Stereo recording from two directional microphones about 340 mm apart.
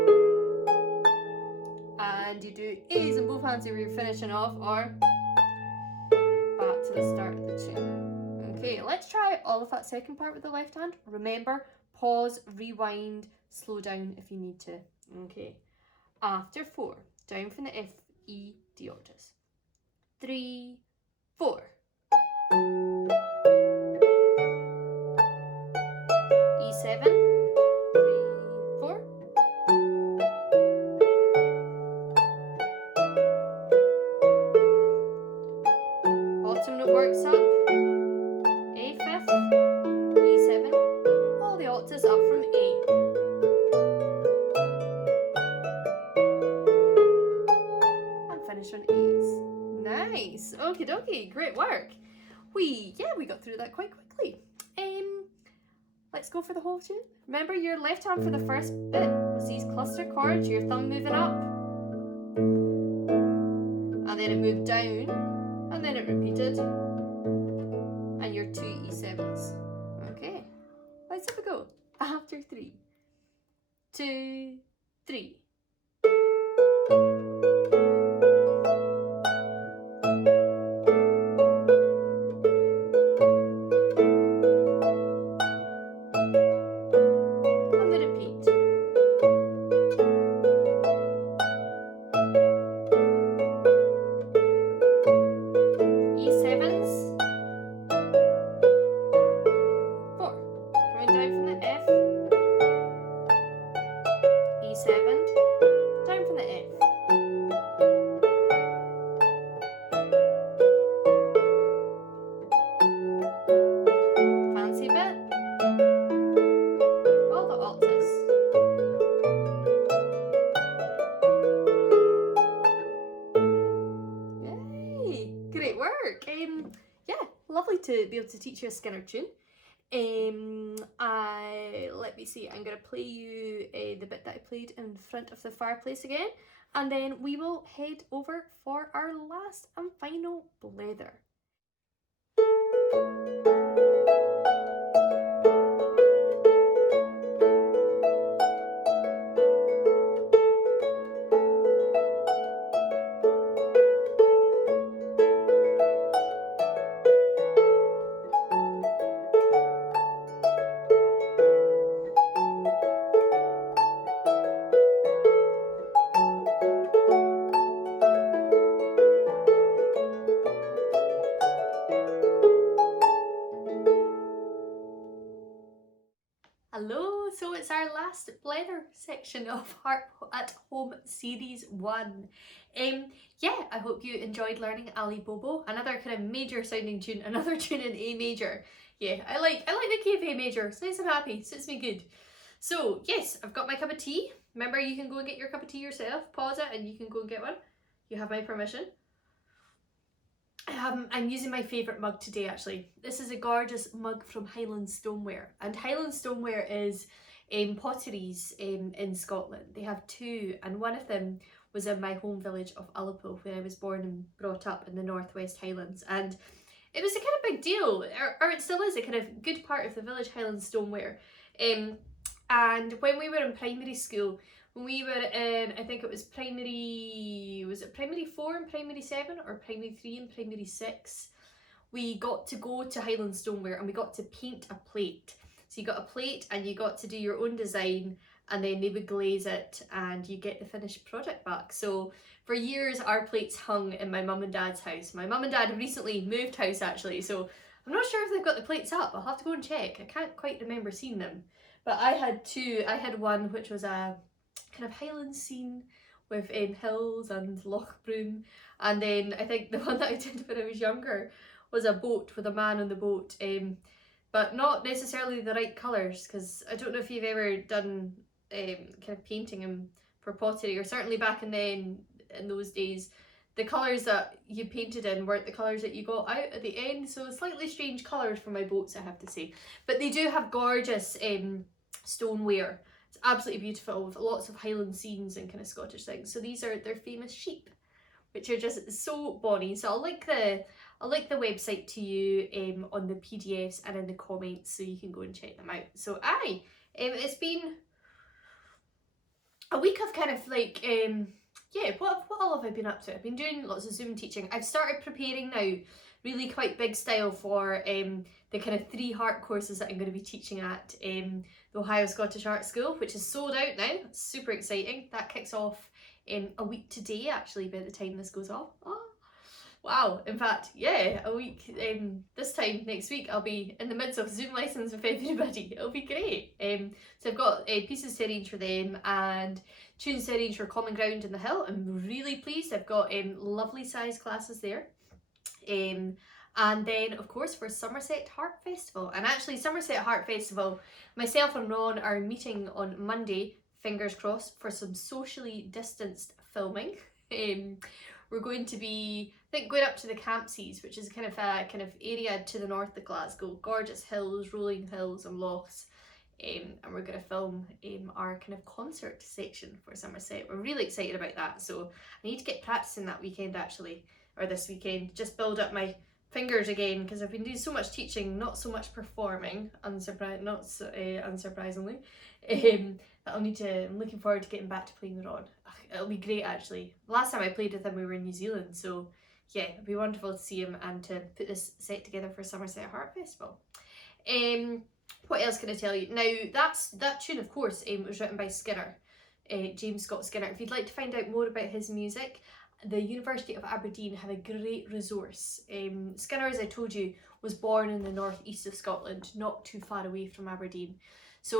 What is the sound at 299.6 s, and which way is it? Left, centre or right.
Speech, centre.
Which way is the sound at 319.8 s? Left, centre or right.
Centre.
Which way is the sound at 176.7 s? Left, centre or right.
Centre.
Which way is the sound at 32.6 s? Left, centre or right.
Centre.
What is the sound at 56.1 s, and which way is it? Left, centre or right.
Speech, centre.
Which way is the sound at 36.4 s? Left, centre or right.
Centre.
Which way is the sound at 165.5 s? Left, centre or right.
Centre.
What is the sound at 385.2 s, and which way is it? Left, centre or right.
A woman's voice, centre.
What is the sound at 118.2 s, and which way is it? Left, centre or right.
Harp, centre.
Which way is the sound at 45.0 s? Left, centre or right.
Centre.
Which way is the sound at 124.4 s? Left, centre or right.
Centre.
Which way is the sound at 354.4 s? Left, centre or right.
Centre.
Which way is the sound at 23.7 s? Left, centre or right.
Centre.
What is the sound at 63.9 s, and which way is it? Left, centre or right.
Speech, centre.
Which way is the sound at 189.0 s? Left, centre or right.
Centre.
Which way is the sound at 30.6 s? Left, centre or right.
Centre.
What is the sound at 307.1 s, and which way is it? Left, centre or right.
Speech, centre.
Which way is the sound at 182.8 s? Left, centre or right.
Centre.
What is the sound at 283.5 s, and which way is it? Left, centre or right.
Speech, centre.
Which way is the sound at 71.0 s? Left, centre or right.
Centre.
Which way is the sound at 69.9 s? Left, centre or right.
Centre.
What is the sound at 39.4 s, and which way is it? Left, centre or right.
Music, centre.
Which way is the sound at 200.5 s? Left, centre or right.
Centre.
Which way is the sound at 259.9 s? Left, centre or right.
Centre.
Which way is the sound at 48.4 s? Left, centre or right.
Centre.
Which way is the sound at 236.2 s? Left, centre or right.
Centre.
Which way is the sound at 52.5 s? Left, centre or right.
Centre.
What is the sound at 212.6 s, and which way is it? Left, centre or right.
Speech, centre.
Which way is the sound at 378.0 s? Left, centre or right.
Centre.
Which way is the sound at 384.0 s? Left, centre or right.
Centre.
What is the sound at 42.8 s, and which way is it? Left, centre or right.
Harp, centre.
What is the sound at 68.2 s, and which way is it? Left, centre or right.
Music, centre.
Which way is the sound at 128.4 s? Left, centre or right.
Centre.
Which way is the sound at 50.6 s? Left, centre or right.
Centre.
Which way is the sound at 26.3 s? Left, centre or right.
Centre.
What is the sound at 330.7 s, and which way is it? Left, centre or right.
Speech, centre.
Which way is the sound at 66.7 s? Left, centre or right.
Centre.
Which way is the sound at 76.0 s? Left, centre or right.
Centre.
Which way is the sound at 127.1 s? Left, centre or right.
Centre.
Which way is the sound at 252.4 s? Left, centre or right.
Centre.